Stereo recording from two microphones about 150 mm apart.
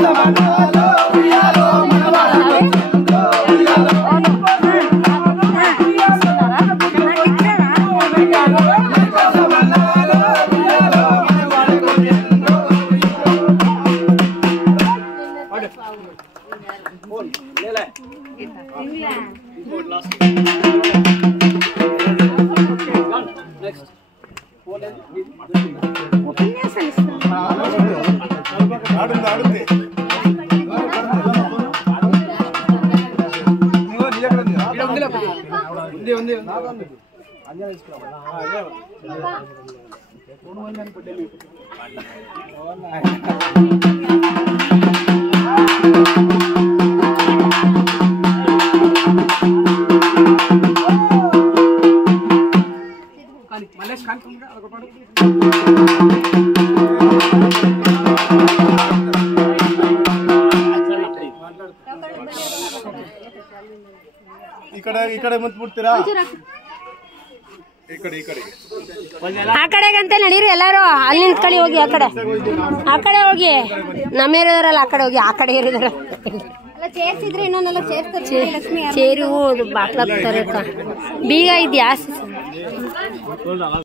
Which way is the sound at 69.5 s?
10° right (ahead or behind).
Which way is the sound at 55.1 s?
Centre (ahead or behind).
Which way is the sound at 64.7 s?
30° right (ahead or behind).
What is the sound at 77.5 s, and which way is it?
A woman's voice, 35° right (ahead or behind).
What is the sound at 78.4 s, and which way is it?
A woman's voice, 15° right (ahead or behind).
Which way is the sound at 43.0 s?
Centre (ahead or behind).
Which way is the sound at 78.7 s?
45° right (ahead or behind).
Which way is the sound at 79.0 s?
25° right (ahead or behind).